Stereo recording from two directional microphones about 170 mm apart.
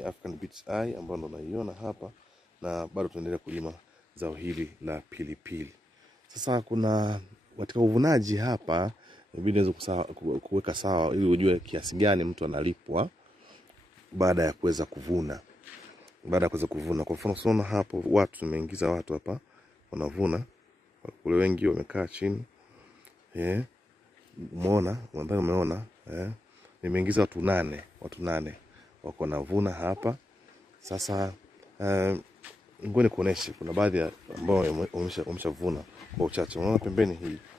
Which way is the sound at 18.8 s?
5° right (ahead or behind).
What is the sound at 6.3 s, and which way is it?
Speech, 25° right (ahead or behind).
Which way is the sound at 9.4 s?
35° right (ahead or behind).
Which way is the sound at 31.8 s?
15° right (ahead or behind).